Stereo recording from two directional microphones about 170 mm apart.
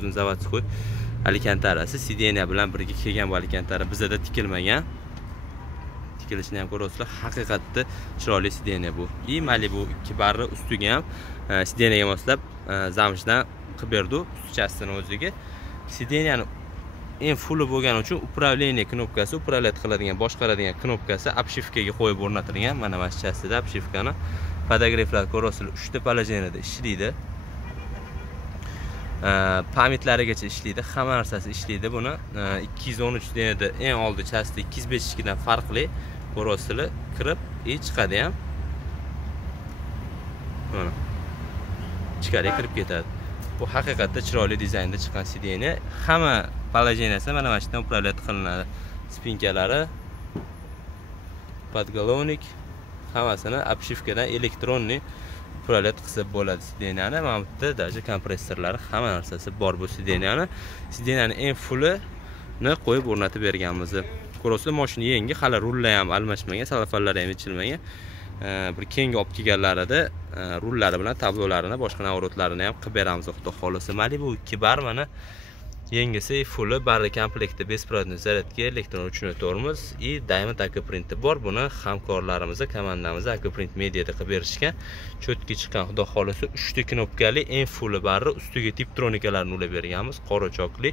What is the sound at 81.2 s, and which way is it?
Speech, 10° left (ahead or behind).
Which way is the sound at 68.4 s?
Centre (ahead or behind).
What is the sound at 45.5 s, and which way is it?
Speech, centre (ahead or behind).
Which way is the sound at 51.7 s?
20° left (ahead or behind).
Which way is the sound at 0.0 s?
10° left (ahead or behind).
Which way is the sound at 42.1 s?
Centre (ahead or behind).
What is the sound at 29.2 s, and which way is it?
Speech, 5° right (ahead or behind).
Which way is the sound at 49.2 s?
15° left (ahead or behind).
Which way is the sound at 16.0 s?
5° left (ahead or behind).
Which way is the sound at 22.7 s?
5° right (ahead or behind).